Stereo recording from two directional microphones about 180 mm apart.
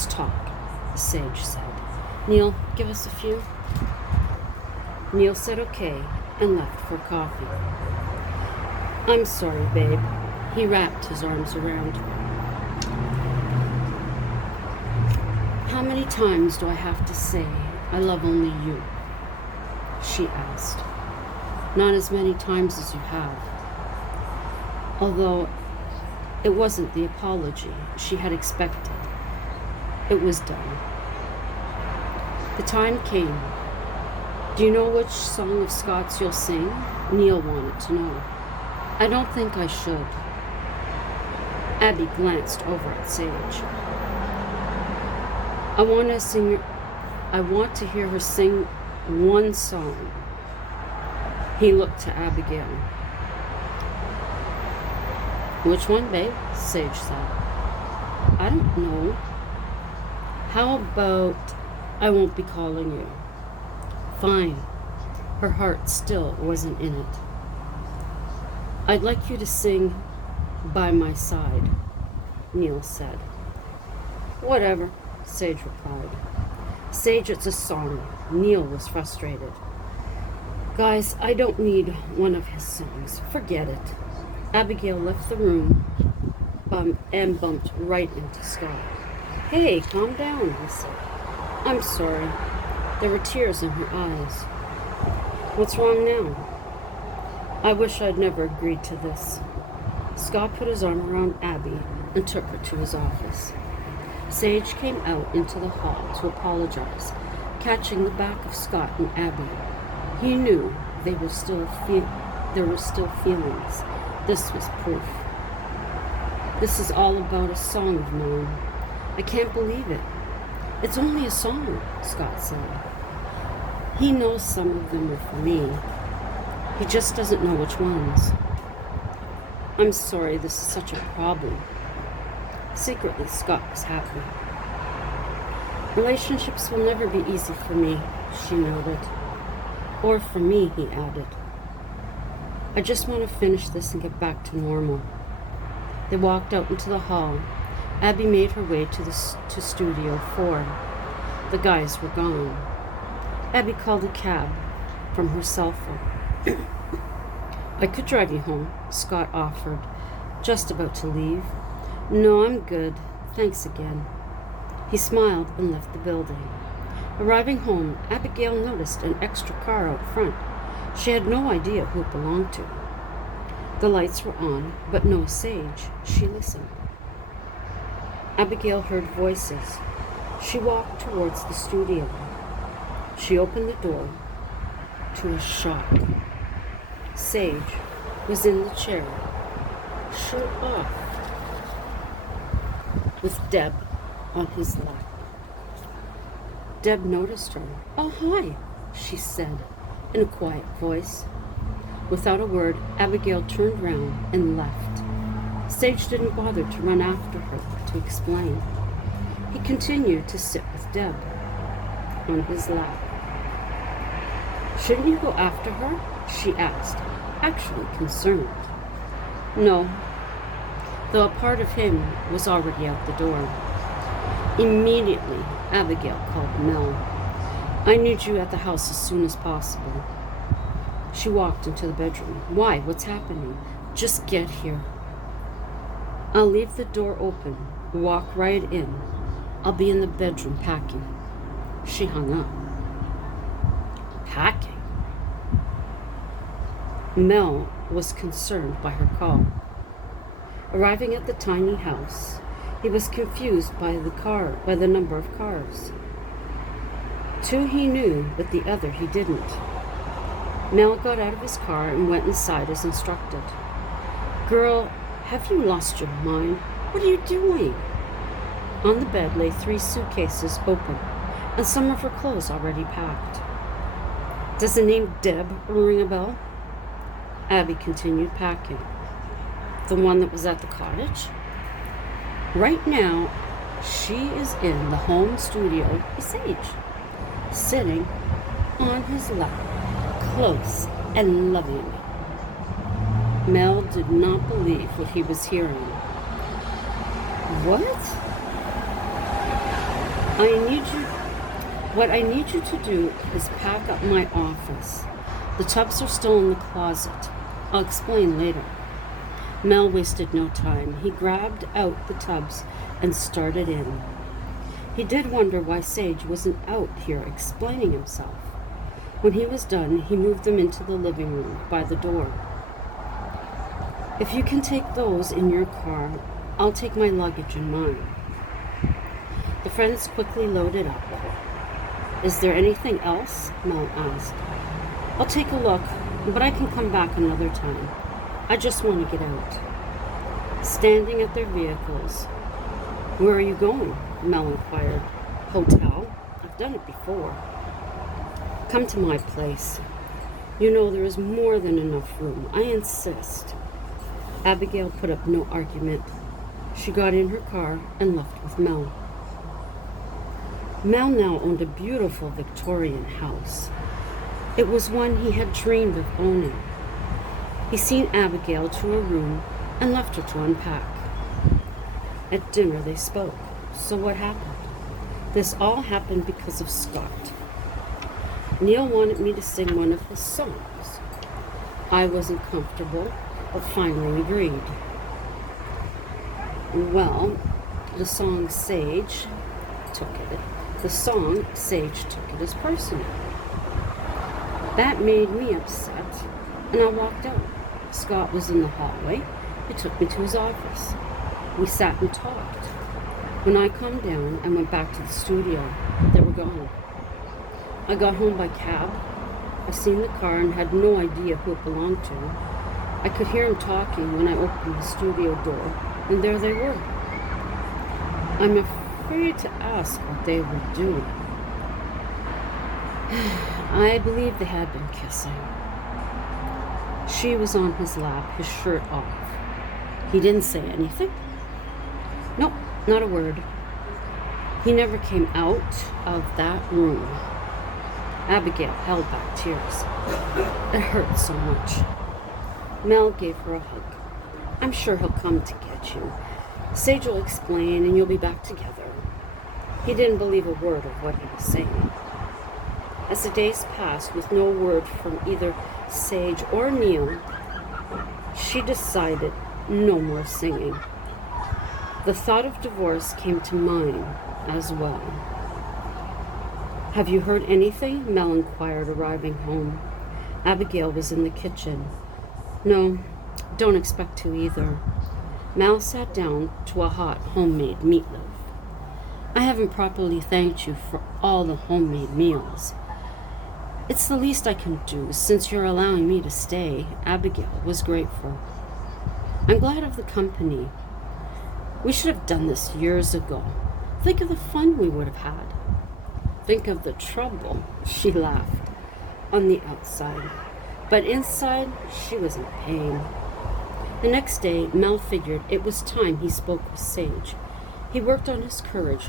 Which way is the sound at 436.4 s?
45° right (ahead or behind).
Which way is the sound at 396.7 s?
50° right (ahead or behind).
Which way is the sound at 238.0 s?
50° right (ahead or behind).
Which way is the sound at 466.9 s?
45° right (ahead or behind).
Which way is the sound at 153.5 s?
45° right (ahead or behind).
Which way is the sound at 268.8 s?
50° right (ahead or behind).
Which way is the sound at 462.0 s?
45° right (ahead or behind).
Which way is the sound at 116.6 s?
50° right (ahead or behind).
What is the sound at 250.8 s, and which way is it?
Speech, 50° right (ahead or behind).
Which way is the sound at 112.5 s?
50° right (ahead or behind).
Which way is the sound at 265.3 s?
45° right (ahead or behind).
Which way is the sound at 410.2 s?
45° right (ahead or behind).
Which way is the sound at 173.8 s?
45° right (ahead or behind).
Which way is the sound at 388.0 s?
50° right (ahead or behind).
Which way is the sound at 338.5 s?
45° right (ahead or behind).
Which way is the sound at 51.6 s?
45° right (ahead or behind).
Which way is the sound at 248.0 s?
50° right (ahead or behind).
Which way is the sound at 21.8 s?
45° right (ahead or behind).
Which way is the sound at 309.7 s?
40° right (ahead or behind).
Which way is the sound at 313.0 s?
45° right (ahead or behind).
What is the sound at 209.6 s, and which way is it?
Speech, 55° right (ahead or behind).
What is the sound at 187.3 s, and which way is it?
Speech, 50° right (ahead or behind).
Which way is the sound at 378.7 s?
45° right (ahead or behind).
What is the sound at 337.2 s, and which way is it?
Speech, 45° right (ahead or behind).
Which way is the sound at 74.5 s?
45° right (ahead or behind).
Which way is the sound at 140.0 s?
40° right (ahead or behind).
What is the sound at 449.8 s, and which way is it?
Speech, 45° right (ahead or behind).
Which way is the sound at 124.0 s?
45° right (ahead or behind).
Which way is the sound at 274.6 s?
45° right (ahead or behind).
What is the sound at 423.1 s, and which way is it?
Speech, 50° right (ahead or behind).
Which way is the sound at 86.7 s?
45° right (ahead or behind).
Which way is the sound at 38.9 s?
50° right (ahead or behind).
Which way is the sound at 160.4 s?
45° right (ahead or behind).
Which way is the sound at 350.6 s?
45° right (ahead or behind).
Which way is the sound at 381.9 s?
45° right (ahead or behind).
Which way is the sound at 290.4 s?
45° right (ahead or behind).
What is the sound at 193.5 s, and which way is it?
Speech, 45° right (ahead or behind).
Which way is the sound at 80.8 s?
45° right (ahead or behind).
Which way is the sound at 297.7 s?
50° right (ahead or behind).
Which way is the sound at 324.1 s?
45° right (ahead or behind).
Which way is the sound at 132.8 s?
45° right (ahead or behind).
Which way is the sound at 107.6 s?
55° right (ahead or behind).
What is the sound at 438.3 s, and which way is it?
Speech, 50° right (ahead or behind).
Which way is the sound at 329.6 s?
45° right (ahead or behind).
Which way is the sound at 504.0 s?
45° right (ahead or behind).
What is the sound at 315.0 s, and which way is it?
Speech, 45° right (ahead or behind).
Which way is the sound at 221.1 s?
50° right (ahead or behind).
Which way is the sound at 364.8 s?
45° right (ahead or behind).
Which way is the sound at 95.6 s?
45° right (ahead or behind).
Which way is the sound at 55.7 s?
45° right (ahead or behind).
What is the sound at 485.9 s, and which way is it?
Speech, 45° right (ahead or behind).